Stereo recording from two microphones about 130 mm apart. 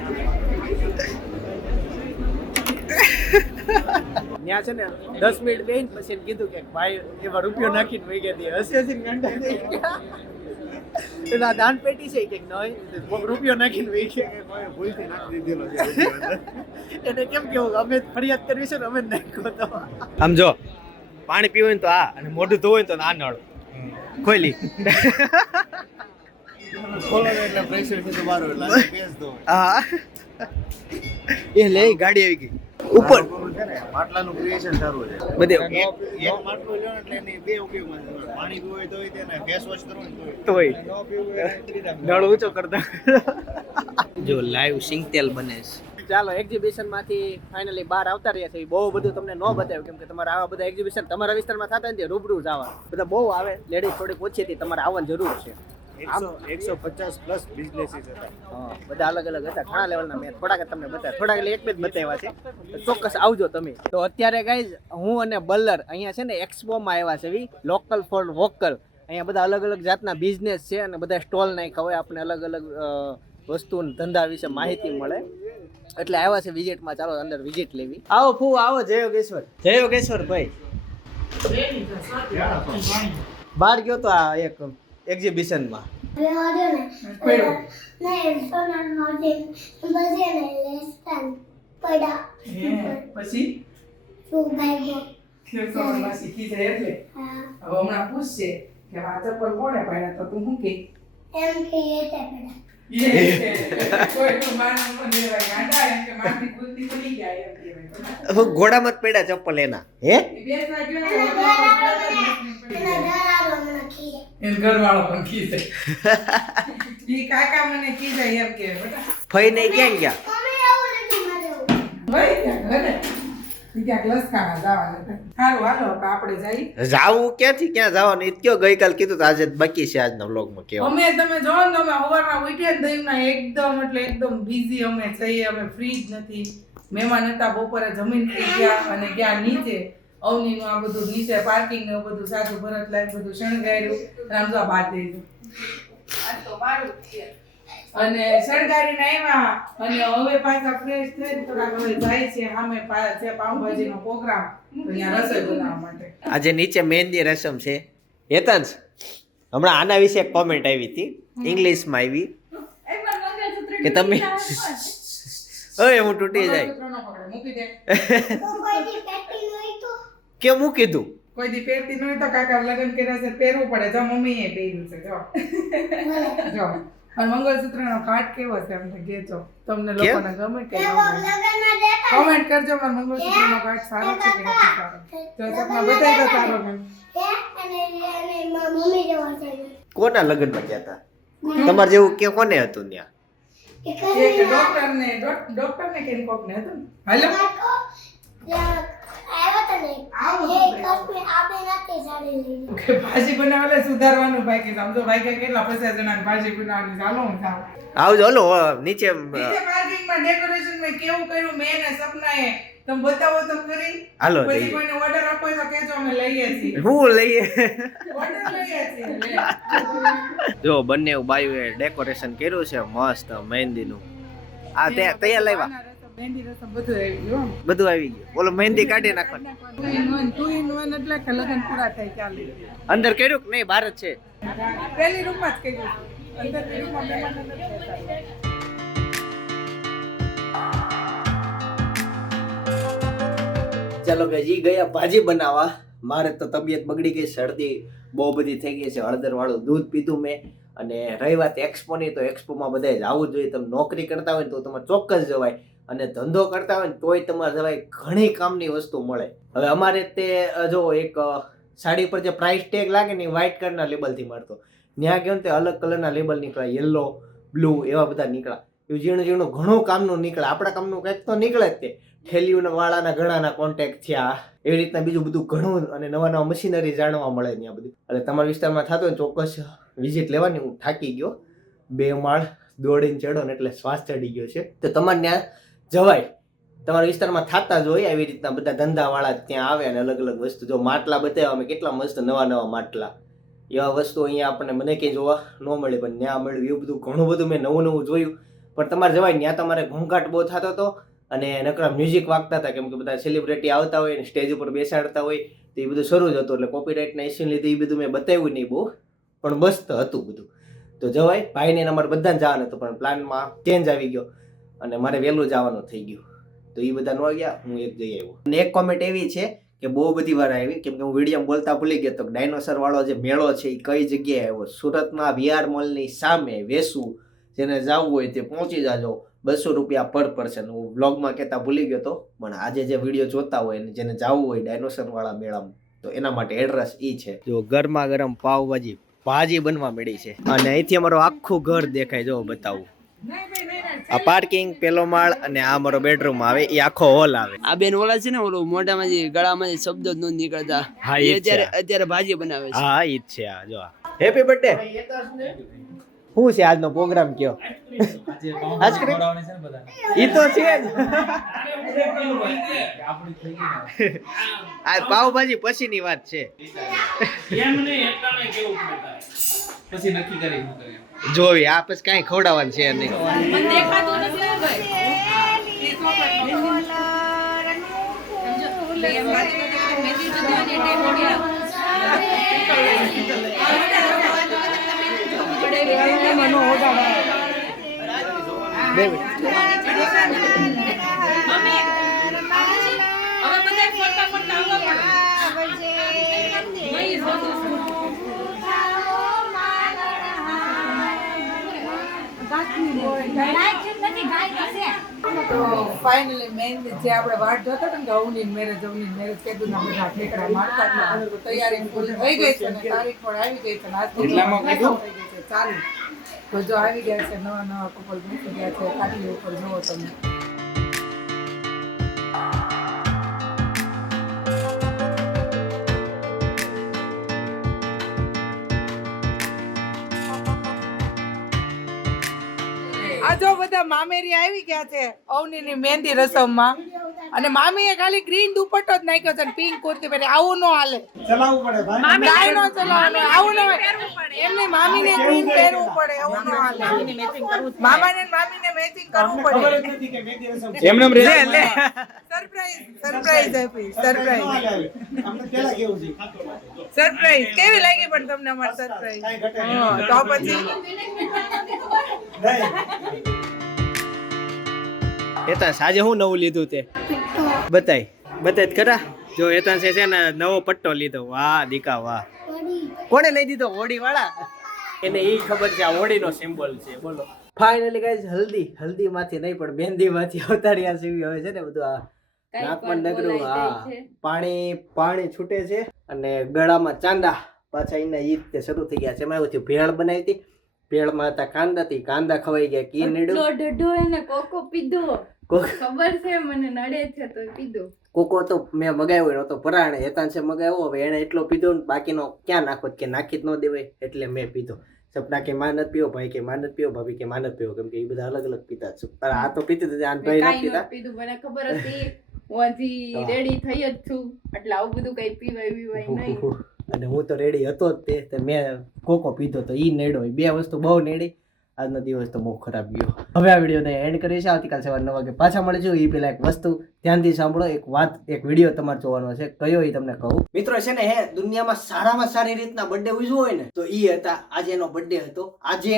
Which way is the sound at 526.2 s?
35° left (ahead or behind).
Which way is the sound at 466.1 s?
55° right (ahead or behind).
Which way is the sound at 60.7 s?
20° left (ahead or behind).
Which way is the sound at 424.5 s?
Centre (ahead or behind).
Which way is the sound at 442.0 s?
5° left (ahead or behind).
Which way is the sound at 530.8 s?
35° right (ahead or behind).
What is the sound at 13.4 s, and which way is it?
Speech, 40° left (ahead or behind).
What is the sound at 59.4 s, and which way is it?
Speech, 40° left (ahead or behind).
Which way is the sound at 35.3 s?
15° right (ahead or behind).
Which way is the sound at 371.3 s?
10° left (ahead or behind).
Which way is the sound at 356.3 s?
10° right (ahead or behind).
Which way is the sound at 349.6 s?
50° right (ahead or behind).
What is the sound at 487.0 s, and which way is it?
Speech, 45° left (ahead or behind).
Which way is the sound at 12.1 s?
40° left (ahead or behind).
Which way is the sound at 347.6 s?
65° right (ahead or behind).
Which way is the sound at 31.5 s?
50° right (ahead or behind).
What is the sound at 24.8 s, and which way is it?
Speech, 35° right (ahead or behind).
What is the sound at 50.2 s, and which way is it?
Speech, 40° left (ahead or behind).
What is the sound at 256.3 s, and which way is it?
Speech, 10° left (ahead or behind).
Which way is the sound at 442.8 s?
20° left (ahead or behind).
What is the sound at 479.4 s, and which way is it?
Speech, 40° left (ahead or behind).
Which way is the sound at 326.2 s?
5° right (ahead or behind).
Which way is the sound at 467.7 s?
30° right (ahead or behind).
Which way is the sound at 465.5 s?
30° right (ahead or behind).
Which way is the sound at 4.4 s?
50° left (ahead or behind).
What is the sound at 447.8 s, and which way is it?
A man's voice, 20° left (ahead or behind).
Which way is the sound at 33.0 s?
20° right (ahead or behind).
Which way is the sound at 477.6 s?
Centre (ahead or behind).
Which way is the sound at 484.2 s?
45° left (ahead or behind).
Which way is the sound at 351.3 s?
65° right (ahead or behind).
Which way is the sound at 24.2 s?
20° right (ahead or behind).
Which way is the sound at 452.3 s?
25° left (ahead or behind).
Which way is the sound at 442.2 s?
20° left (ahead or behind).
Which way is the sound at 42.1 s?
10° right (ahead or behind).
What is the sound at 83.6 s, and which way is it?
A man's voice, 40° right (ahead or behind).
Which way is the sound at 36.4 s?
55° right (ahead or behind).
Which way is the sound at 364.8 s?
15° left (ahead or behind).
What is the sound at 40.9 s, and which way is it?
Speech, 80° left.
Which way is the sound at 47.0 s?
50° left (ahead or behind).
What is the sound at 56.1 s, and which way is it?
Speech, 30° left (ahead or behind).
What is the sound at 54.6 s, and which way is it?
Speech, 40° left (ahead or behind).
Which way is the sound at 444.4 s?
35° left (ahead or behind).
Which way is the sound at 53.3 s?
50° left (ahead or behind).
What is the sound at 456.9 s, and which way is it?
A man's voice, 20° left (ahead or behind).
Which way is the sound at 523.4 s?
40° left (ahead or behind).